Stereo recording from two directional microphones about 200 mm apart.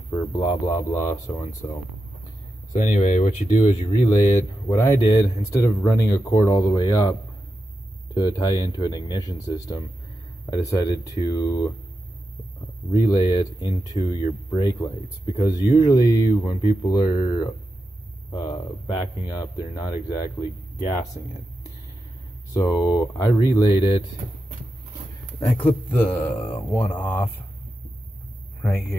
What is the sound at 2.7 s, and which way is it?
Speech, 40° left (ahead or behind).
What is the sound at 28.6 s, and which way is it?
Speech, 10° left (ahead or behind).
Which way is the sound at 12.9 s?
20° left (ahead or behind).